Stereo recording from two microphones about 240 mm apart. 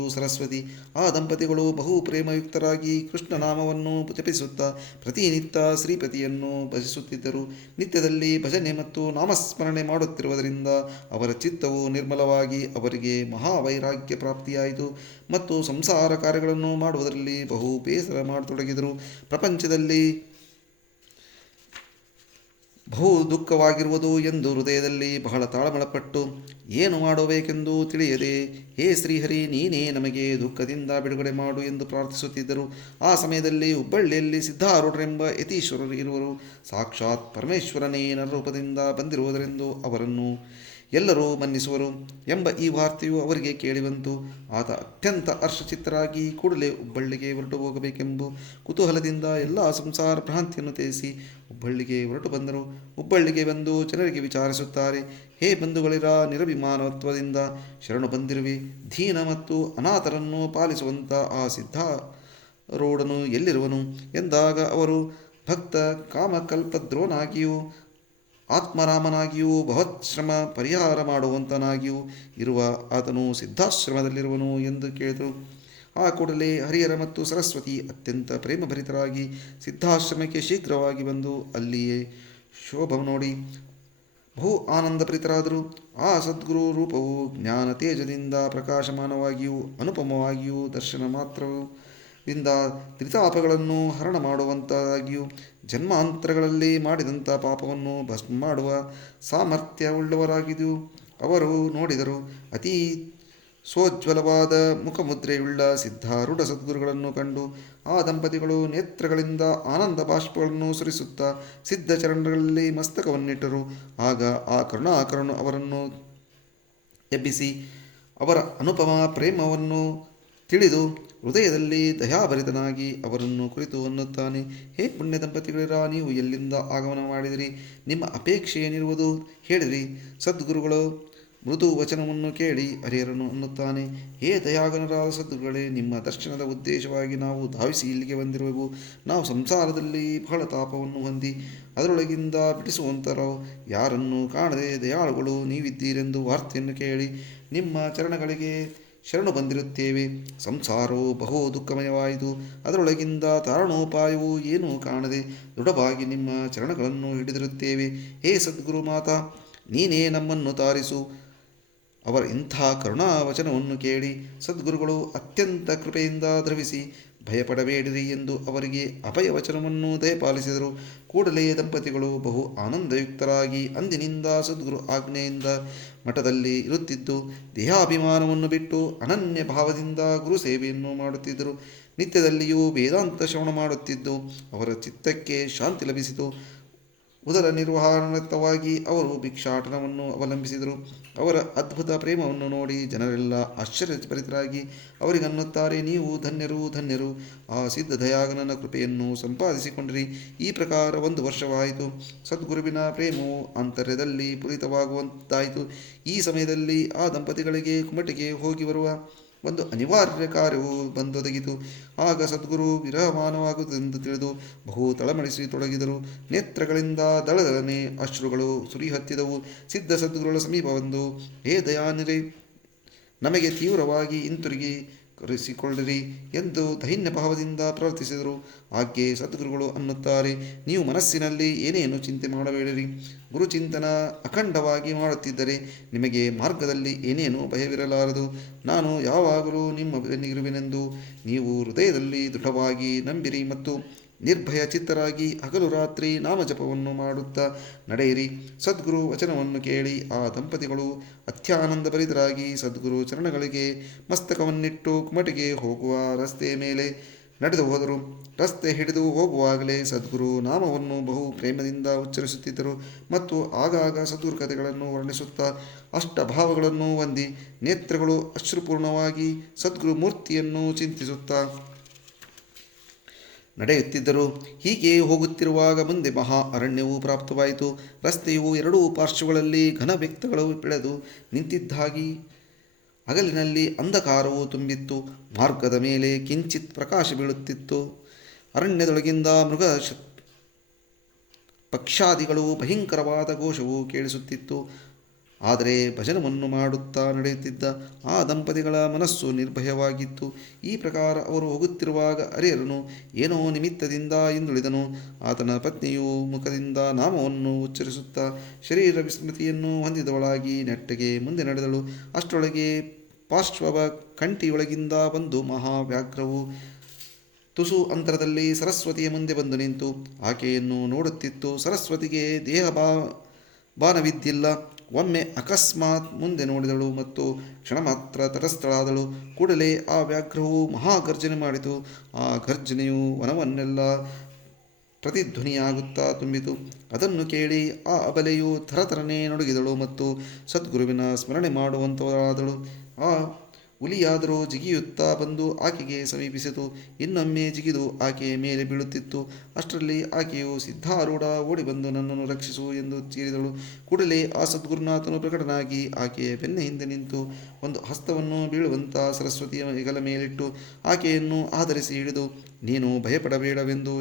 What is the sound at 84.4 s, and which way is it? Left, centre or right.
Speech, left.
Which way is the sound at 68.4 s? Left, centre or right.
Left.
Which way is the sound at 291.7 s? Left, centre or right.
Left.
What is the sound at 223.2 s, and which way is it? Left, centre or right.
A man's voice, left.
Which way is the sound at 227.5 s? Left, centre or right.
Left.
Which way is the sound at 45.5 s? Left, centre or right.
Left.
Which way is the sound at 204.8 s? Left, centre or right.
Left.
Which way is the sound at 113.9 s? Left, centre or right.
Left.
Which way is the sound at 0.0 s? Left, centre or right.
Left.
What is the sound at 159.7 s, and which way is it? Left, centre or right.
A man's voice, left.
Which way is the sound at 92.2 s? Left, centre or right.
Left.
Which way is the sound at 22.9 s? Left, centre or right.
Left.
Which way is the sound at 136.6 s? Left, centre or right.
Left.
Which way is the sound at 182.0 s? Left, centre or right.
Left.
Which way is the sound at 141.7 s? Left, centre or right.
Left.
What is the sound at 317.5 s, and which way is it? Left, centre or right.
Speech, left.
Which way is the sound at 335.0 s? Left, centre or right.
Left.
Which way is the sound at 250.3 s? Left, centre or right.
Left.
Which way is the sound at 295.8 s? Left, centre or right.
Left.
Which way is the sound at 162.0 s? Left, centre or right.
Left.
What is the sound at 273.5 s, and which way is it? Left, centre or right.
A man's voice, left.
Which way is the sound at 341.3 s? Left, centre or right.
Left.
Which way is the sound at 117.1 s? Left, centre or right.
Left.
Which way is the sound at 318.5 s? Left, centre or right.
Left.